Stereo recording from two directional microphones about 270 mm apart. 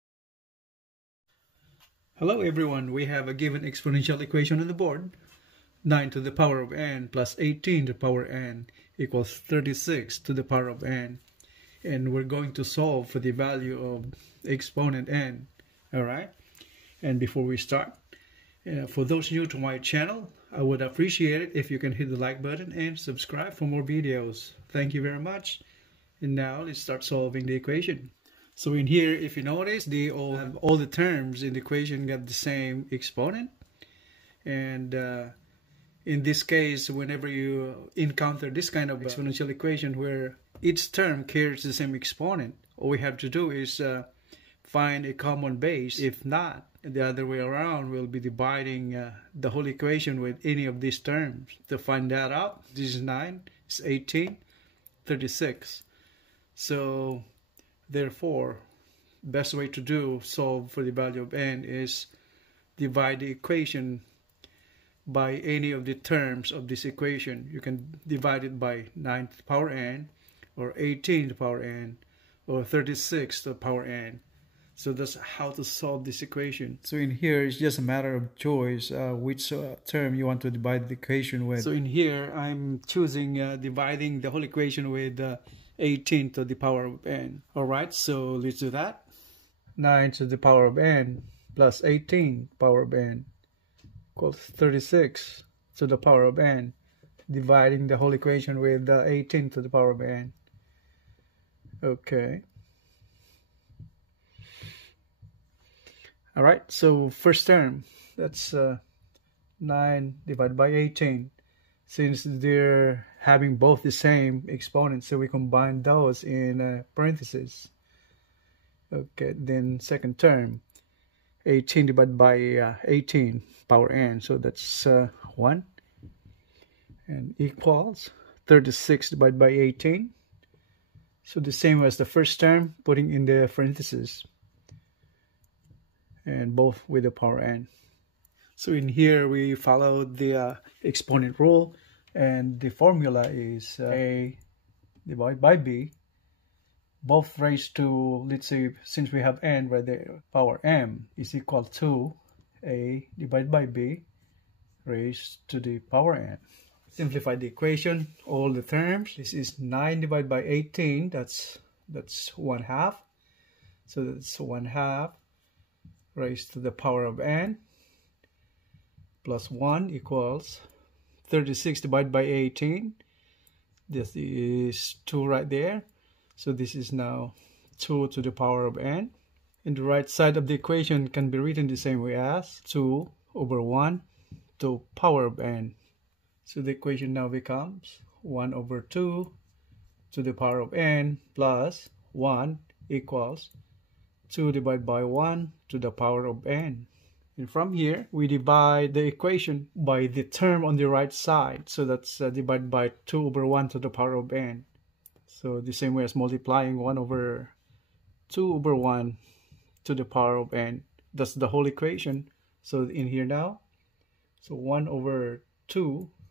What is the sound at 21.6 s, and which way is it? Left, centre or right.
Speech, right.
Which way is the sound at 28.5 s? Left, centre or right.
Right.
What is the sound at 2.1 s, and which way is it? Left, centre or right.
Speech, right.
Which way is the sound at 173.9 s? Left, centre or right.
Right.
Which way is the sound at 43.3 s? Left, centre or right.
Right.